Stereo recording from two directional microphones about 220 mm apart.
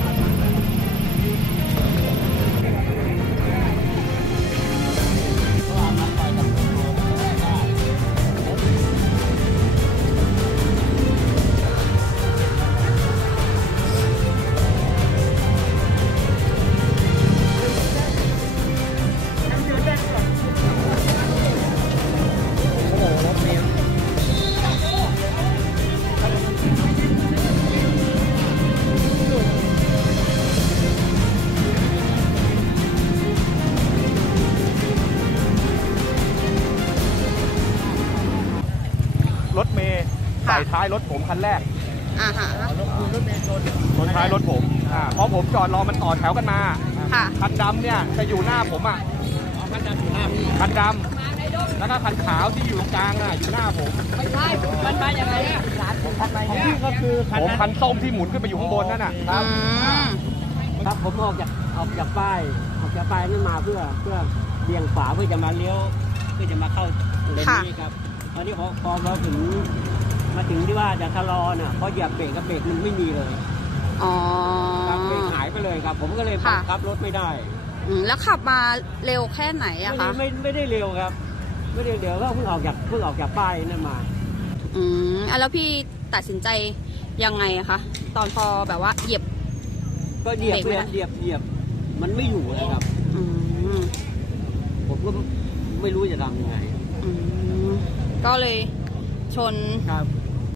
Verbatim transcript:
รถเมย์ใส่ท้ายรถผมคันแรกอ่าฮะรถรถเมย์ชนชนท้ายรถผมอ่าพอผมจอดรอมันต่อแถวกันมาคันดำเนี่ยจะอยู่หน้าผมอ่ะคันดำอยู่หน้าพี่คันดำแล้วก็คันขาวที่อยู่ตรงกลางอ่ะอยู่หน้าผมไม่ใช่มันมาอย่างไรอ่ะผมคันไหนเนี่ยก็คือผมคันส้มที่หมุนขึ้นไปอยู่ข้างบนนั่นน่ะครับครับผมออกจากออกจากป้ายออกจากป้ายนั่นมาเพื่อเพื่อเบี่ยงขวาเพื่อจะมาเลี้ยวเพื่อจะมาเข้าเลนนี้ครับตอนนี้พอพอเราถึงมาถึงที่ว่าจะชะลอน่ะเพราะเหยียบเบรกกับเบรกมันไม่มีเลยอ๋อครับเบรกหายไปเลยครับผมก็เลยบังคับรถไม่ได้แล้วขับมาเร็วแค่ไหนอะคะไม่ไม่ได้เร็วครับไม่ได้เร็วก็เพิ่งออกจากเพิ่งออกจากป้ายนั่นมาอืมแล้วพี่ตัดสินใจยังไงอะคะตอนพอแบบว่าเหยียบก็เหยียบเหยียบเหยียบเหยียบมันไม่อยู่เลยครับอืมผมก็ไม่รู้จะทำยังไงอืมก็เลยชนครับ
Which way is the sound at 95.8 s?
25° left (ahead or behind).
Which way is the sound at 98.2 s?
25° left (ahead or behind).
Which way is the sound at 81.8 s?
10° left (ahead or behind).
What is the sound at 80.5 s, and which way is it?
Speech, 10° left (ahead or behind).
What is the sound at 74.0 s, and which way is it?
Speech, 20° left (ahead or behind).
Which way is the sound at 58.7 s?
10° left (ahead or behind).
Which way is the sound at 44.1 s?
Centre (ahead or behind).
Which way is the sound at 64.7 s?
20° left (ahead or behind).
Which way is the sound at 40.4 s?
10° left (ahead or behind).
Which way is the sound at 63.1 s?
15° left (ahead or behind).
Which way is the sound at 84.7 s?
25° left (ahead or behind).